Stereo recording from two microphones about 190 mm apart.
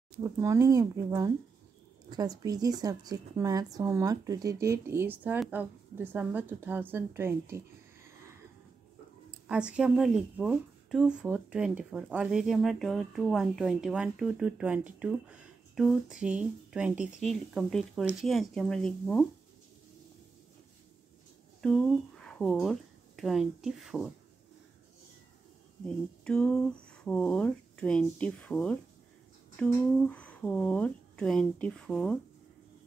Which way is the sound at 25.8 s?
5° left (ahead or behind).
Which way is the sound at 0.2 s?
15° right (ahead or behind).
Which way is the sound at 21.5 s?
5° left (ahead or behind).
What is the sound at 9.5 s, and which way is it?
A woman's voice, 5° right (ahead or behind).